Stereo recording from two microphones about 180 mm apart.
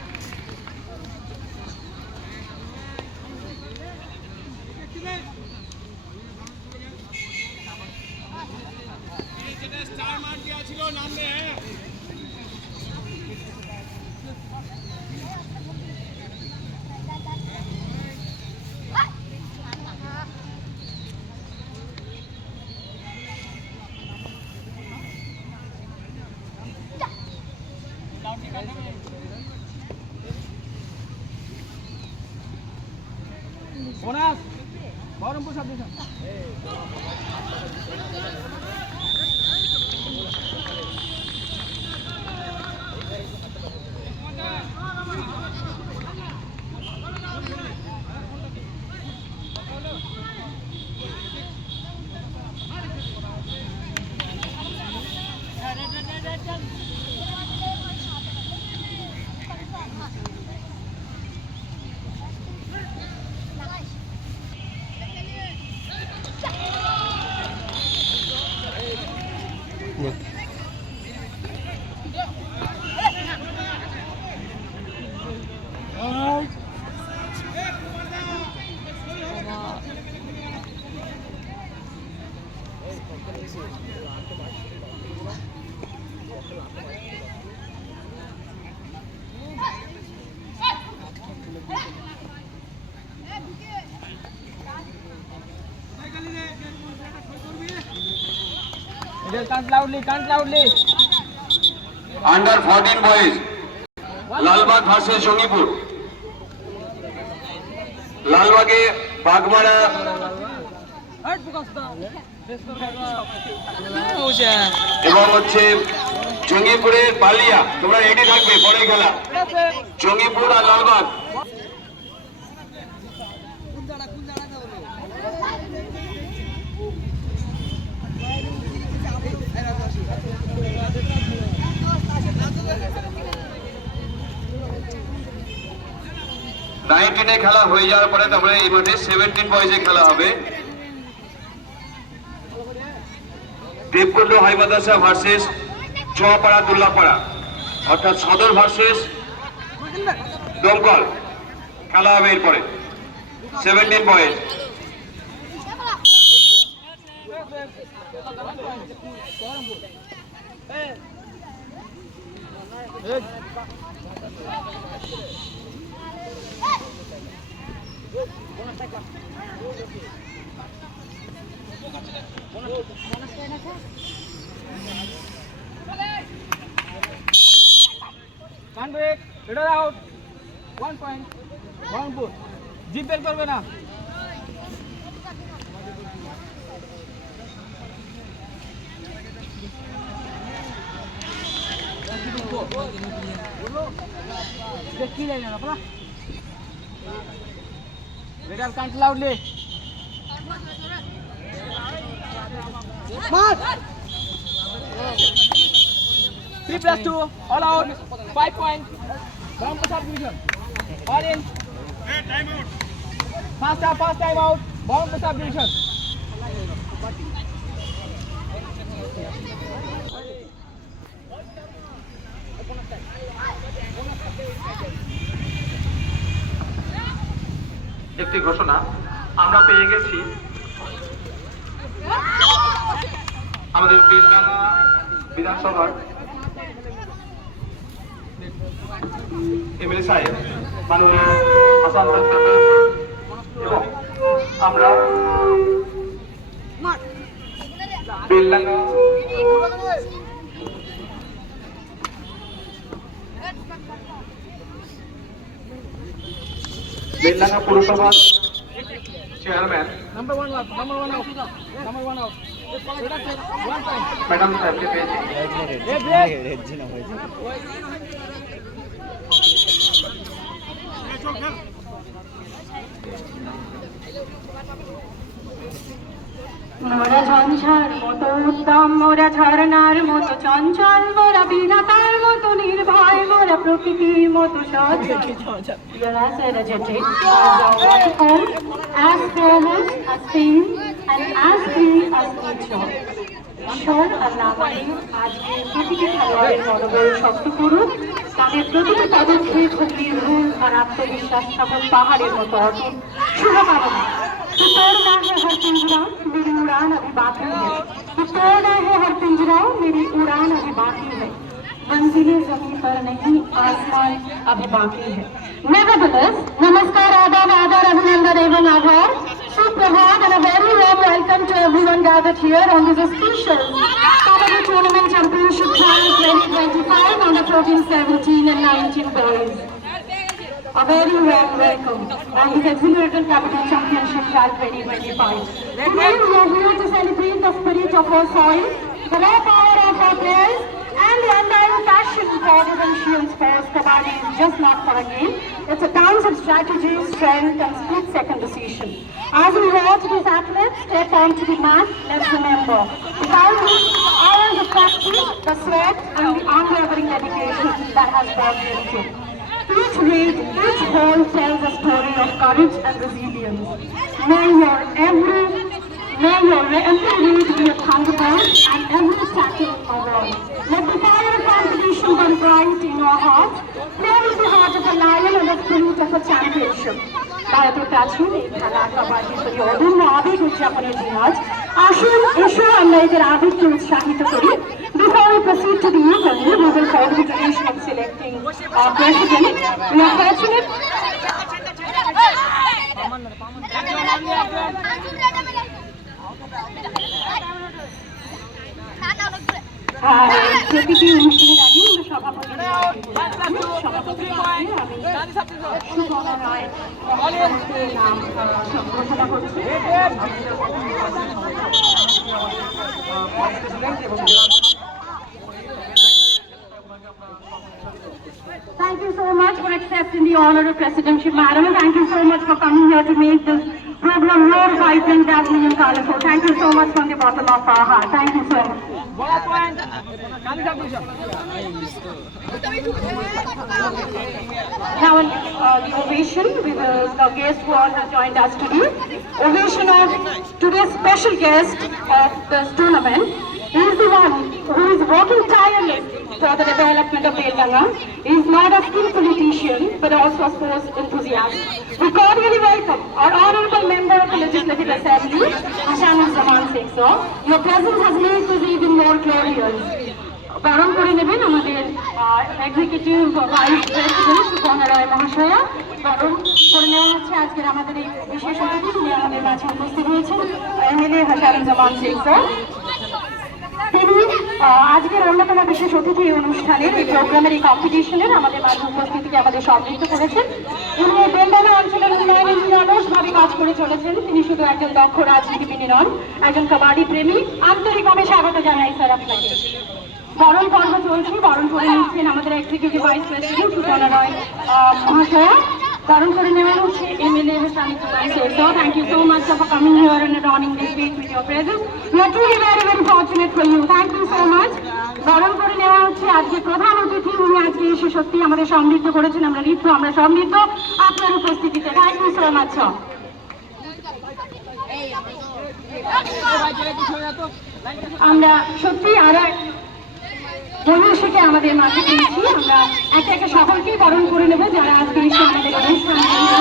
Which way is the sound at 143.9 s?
45° right (ahead or behind).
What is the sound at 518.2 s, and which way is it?
A man's voice, 45° right (ahead or behind).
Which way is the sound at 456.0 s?
40° right (ahead or behind).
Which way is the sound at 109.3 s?
40° right (ahead or behind).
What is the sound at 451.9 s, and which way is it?
Speech, 40° right (ahead or behind).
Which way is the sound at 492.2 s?
40° right (ahead or behind).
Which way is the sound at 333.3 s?
40° right (ahead or behind).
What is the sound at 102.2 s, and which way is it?
A man's voice, 25° right (ahead or behind).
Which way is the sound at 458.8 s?
35° right (ahead or behind).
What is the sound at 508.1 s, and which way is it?
A man's voice, 20° right (ahead or behind).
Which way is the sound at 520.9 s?
45° right (ahead or behind).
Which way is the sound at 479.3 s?
40° right (ahead or behind).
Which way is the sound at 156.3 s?
25° right (ahead or behind).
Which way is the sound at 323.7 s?
50° left (ahead or behind).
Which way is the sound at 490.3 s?
40° right (ahead or behind).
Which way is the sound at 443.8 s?
50° right (ahead or behind).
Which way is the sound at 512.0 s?
20° right (ahead or behind).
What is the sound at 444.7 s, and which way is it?
A woman's voice, 45° right (ahead or behind).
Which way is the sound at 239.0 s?
35° right (ahead or behind).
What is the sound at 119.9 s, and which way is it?
A man's voice, 40° right (ahead or behind).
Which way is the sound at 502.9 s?
25° right (ahead or behind).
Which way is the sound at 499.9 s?
30° right (ahead or behind).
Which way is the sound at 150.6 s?
45° right (ahead or behind).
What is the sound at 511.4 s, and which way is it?
A man's voice, 40° right (ahead or behind).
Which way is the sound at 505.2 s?
30° right (ahead or behind).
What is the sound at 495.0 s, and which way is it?
A woman's voice, 35° right (ahead or behind).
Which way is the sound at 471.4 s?
35° right (ahead or behind).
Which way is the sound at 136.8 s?
20° right (ahead or behind).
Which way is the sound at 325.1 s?
35° right (ahead or behind).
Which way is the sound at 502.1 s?
30° right (ahead or behind).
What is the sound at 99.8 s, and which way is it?
A man's voice, 25° right (ahead or behind).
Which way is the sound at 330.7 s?
35° right (ahead or behind).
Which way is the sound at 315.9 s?
20° right (ahead or behind).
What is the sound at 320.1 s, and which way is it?
A man's voice, 20° right (ahead or behind).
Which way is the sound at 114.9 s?
45° right (ahead or behind).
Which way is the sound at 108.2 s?
50° right (ahead or behind).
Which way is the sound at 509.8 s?
25° right (ahead or behind).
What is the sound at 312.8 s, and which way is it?
A woman's voice, 35° right (ahead or behind).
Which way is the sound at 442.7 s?
40° right (ahead or behind).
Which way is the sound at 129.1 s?
80° left.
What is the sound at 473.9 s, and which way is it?
A woman's voice, 35° right (ahead or behind).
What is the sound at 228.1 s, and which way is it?
Speech, 25° right (ahead or behind).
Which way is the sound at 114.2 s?
25° left (ahead or behind).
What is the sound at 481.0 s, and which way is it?
A man's voice, 40° right (ahead or behind).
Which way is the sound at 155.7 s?
10° right (ahead or behind).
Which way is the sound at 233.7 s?
30° right (ahead or behind).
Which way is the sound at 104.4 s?
35° right (ahead or behind).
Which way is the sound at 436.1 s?
40° right (ahead or behind).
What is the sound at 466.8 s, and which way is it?
A woman's voice, 35° right (ahead or behind).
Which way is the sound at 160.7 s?
50° right (ahead or behind).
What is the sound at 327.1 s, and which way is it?
A woman's voice, 35° right (ahead or behind).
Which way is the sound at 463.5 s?
25° right (ahead or behind).